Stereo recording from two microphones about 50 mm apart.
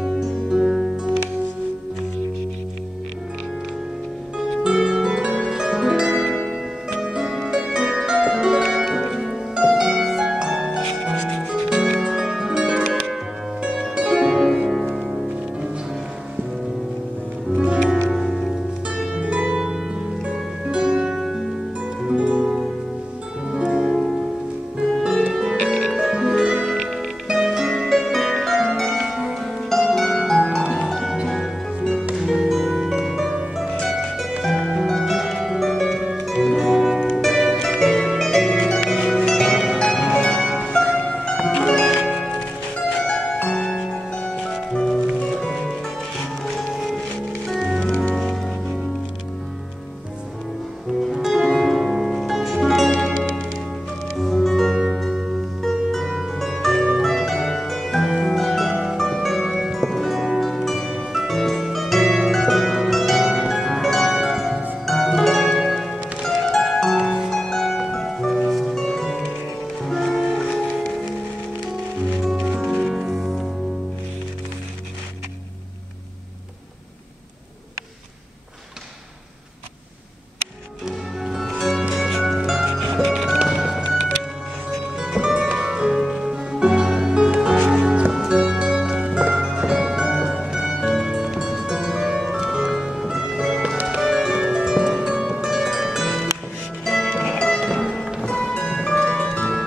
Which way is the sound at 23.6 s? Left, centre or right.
Centre.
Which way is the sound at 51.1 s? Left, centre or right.
Centre.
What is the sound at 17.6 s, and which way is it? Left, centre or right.
Music, right.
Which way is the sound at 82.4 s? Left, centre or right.
Centre.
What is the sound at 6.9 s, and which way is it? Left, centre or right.
Harp, centre.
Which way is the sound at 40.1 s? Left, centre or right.
Centre.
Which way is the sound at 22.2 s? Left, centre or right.
Right.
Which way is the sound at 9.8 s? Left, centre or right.
Centre.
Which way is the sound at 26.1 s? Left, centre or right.
Centre.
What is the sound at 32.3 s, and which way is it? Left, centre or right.
Music, centre.